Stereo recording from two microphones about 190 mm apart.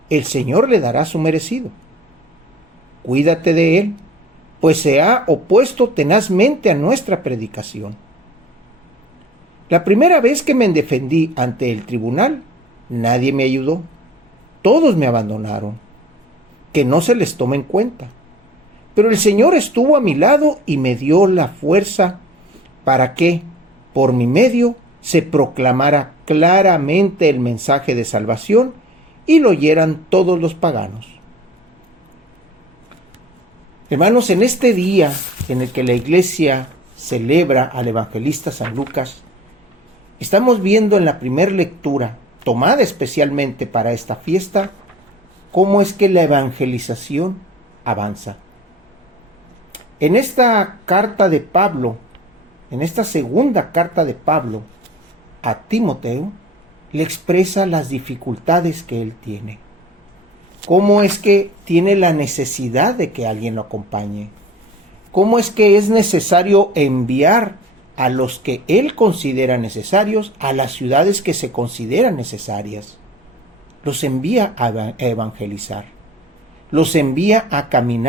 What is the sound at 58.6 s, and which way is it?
Speech, 35° right (ahead or behind).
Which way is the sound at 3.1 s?
35° right (ahead or behind).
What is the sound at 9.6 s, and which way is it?
Speech, 35° right (ahead or behind).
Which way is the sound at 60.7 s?
35° right (ahead or behind).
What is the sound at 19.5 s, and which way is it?
A man's voice, 30° right (ahead or behind).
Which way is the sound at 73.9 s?
35° right (ahead or behind).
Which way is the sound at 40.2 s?
35° right (ahead or behind).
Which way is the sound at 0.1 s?
35° right (ahead or behind).